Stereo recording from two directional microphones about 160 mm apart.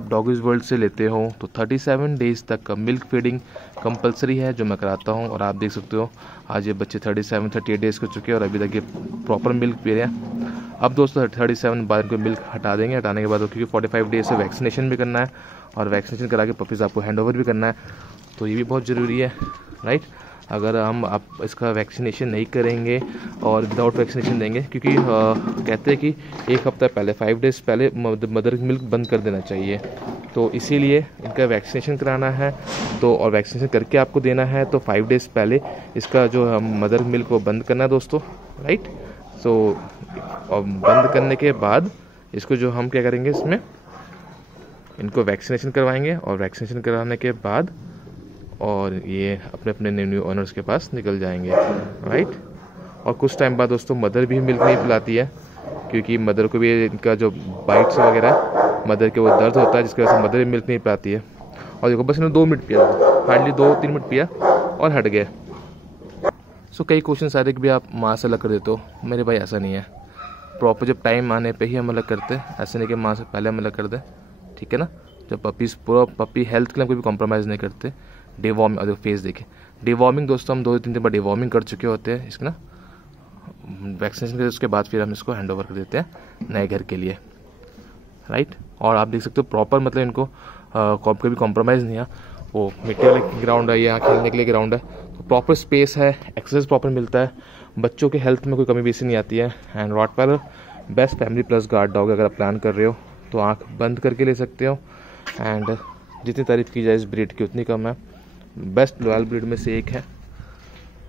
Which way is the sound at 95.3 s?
15° right (ahead or behind).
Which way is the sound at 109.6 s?
5° right (ahead or behind).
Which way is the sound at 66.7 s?
20° right (ahead or behind).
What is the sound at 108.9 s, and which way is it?
A man's voice, 20° right (ahead or behind).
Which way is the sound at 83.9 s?
5° right (ahead or behind).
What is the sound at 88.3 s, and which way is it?
Speech, 15° right (ahead or behind).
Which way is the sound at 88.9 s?
15° right (ahead or behind).